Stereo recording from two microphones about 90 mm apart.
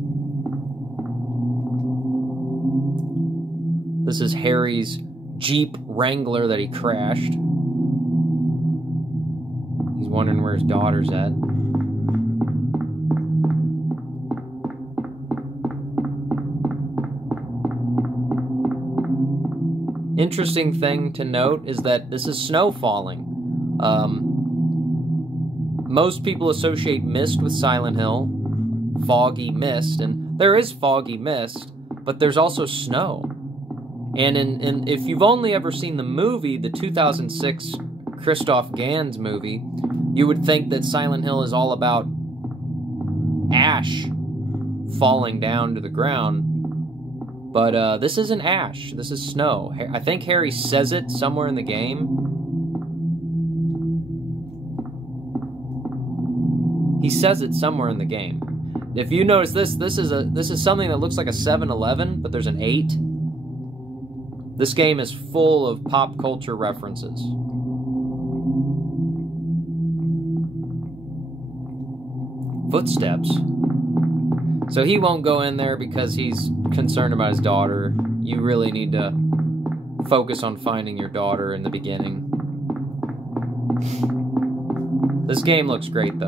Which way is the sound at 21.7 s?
85° right.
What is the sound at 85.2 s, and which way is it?
Speech, 70° right (ahead or behind).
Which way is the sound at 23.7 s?
60° right (ahead or behind).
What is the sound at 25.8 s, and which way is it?
A man's voice, 80° right.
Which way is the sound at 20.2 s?
90° right.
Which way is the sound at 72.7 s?
90° right.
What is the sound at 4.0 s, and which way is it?
Speech, 60° right (ahead or behind).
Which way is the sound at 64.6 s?
80° right.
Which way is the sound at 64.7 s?
70° right (ahead or behind).